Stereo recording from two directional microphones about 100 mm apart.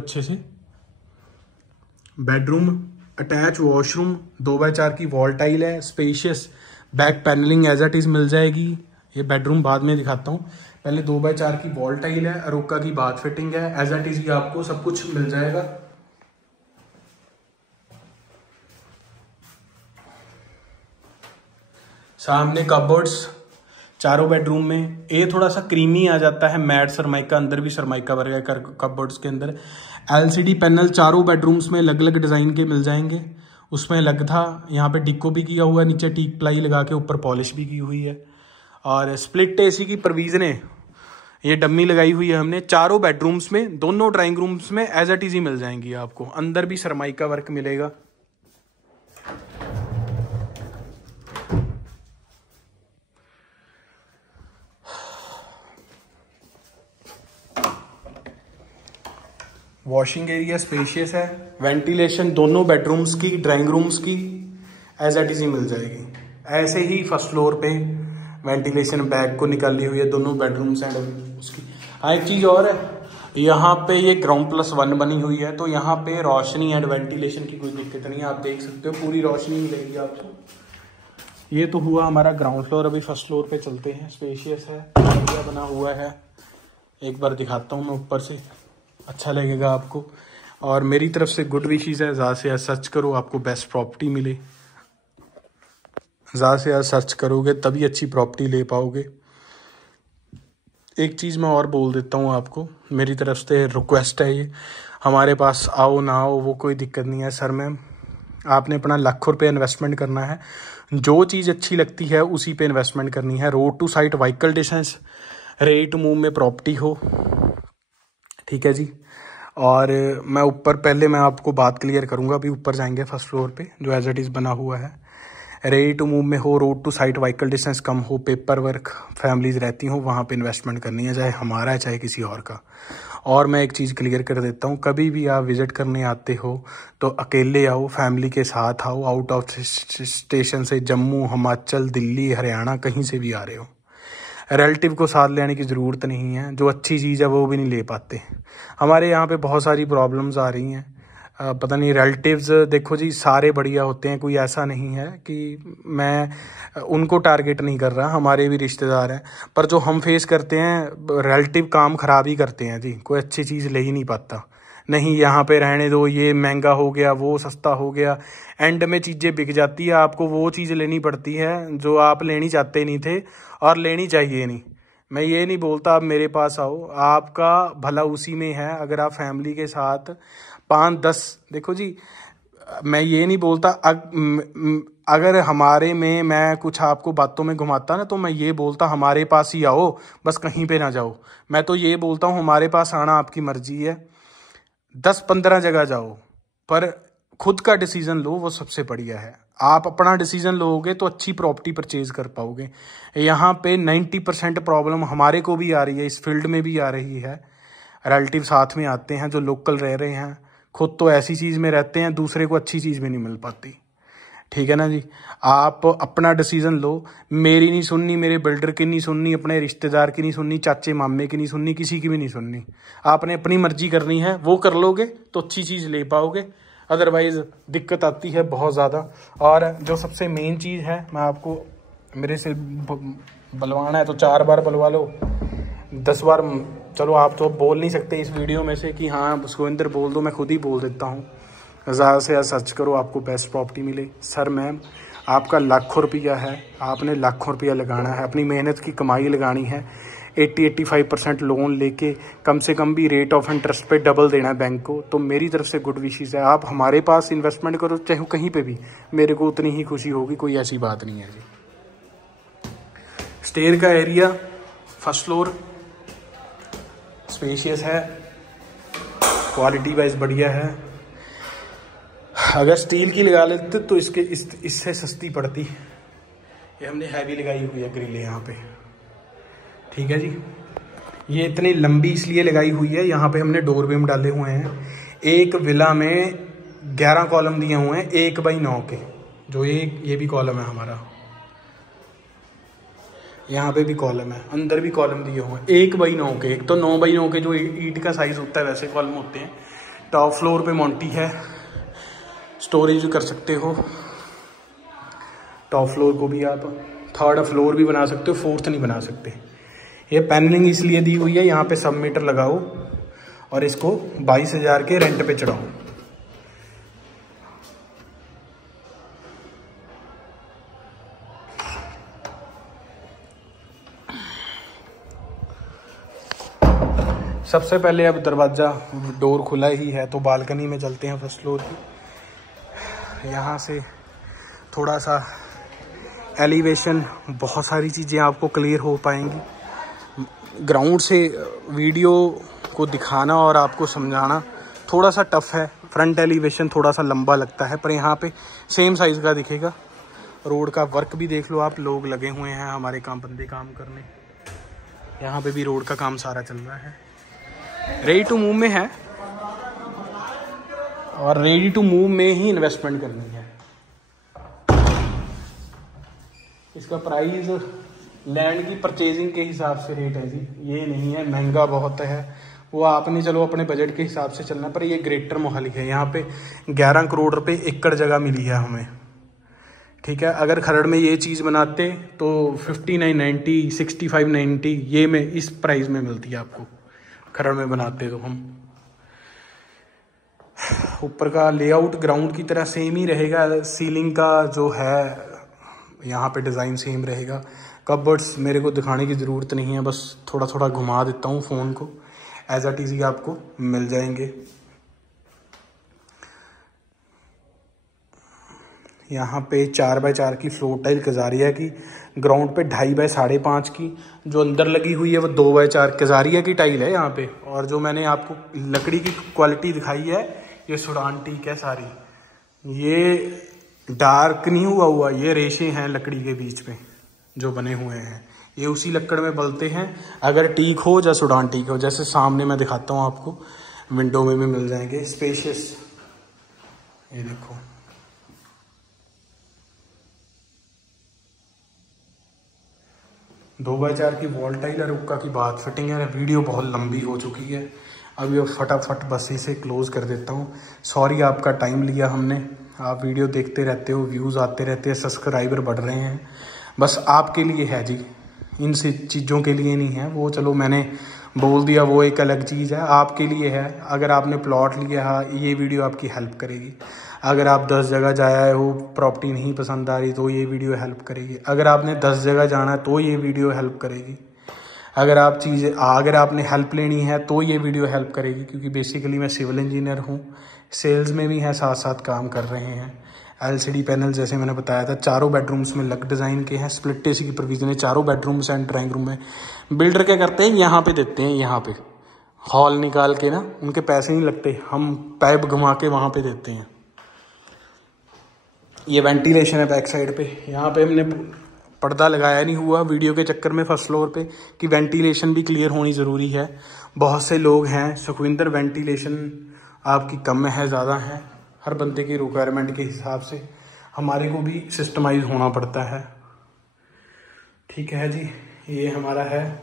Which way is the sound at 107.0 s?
35° right (ahead or behind).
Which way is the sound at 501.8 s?
40° right (ahead or behind).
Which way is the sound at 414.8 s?
35° right (ahead or behind).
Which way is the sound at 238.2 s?
55° right (ahead or behind).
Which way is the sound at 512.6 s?
40° right (ahead or behind).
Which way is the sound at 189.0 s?
40° right (ahead or behind).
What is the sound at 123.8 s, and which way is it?
Speech, 15° right (ahead or behind).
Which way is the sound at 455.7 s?
50° right (ahead or behind).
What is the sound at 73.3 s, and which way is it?
A man's voice, 90° right.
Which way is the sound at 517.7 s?
20° right (ahead or behind).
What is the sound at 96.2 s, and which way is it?
Speech, 30° right (ahead or behind).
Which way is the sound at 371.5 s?
45° right (ahead or behind).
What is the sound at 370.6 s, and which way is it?
Speech, 30° right (ahead or behind).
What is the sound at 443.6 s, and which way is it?
A man's voice, 25° right (ahead or behind).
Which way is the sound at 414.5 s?
20° right (ahead or behind).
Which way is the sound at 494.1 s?
25° right (ahead or behind).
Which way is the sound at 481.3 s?
40° right (ahead or behind).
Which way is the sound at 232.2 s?
25° right (ahead or behind).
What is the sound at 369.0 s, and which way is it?
A man's voice, 50° right (ahead or behind).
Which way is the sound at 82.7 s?
70° right (ahead or behind).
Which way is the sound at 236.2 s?
20° right (ahead or behind).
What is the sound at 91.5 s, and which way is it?
A man's voice, 15° right (ahead or behind).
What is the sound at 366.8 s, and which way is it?
A man's voice, 45° right (ahead or behind).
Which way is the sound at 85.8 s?
50° right (ahead or behind).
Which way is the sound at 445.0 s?
45° right (ahead or behind).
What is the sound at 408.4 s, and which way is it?
A man's voice, 30° right (ahead or behind).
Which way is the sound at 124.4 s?
25° right (ahead or behind).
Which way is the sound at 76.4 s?
60° right (ahead or behind).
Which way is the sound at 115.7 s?
70° right (ahead or behind).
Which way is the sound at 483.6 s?
40° right (ahead or behind).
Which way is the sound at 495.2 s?
45° right (ahead or behind).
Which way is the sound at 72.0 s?
60° right (ahead or behind).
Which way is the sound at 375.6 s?
30° right (ahead or behind).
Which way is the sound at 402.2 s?
35° right (ahead or behind).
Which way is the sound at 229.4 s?
20° right (ahead or behind).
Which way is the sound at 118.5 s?
50° right (ahead or behind).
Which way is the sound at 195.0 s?
40° right (ahead or behind).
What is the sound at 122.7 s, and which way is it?
Speech, 40° right (ahead or behind).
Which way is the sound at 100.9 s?
55° right (ahead or behind).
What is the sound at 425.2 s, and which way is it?
A man's voice, 20° right (ahead or behind).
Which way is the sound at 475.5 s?
35° right (ahead or behind).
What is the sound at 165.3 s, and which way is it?
A man's voice, 30° right (ahead or behind).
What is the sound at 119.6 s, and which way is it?
Speech, 30° right (ahead or behind).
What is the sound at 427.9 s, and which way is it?
A man's voice, 35° right (ahead or behind).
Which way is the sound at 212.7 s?
35° right (ahead or behind).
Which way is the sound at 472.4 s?
35° right (ahead or behind).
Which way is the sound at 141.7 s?
30° right (ahead or behind).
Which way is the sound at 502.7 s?
60° right (ahead or behind).